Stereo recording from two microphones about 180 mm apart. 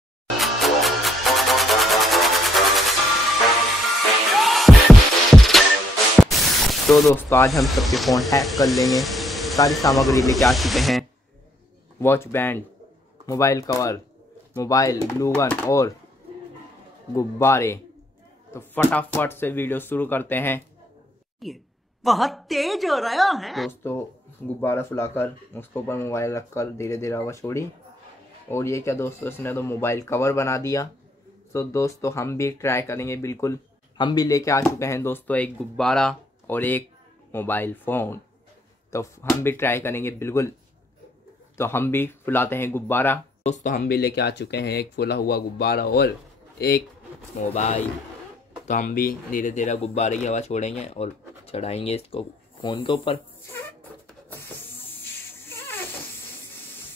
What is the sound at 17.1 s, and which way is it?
Speech, 15° left (ahead or behind).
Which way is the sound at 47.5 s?
40° left (ahead or behind).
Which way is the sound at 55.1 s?
15° left (ahead or behind).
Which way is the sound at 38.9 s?
15° left (ahead or behind).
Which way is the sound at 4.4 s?
Centre (ahead or behind).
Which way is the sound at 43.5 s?
50° left (ahead or behind).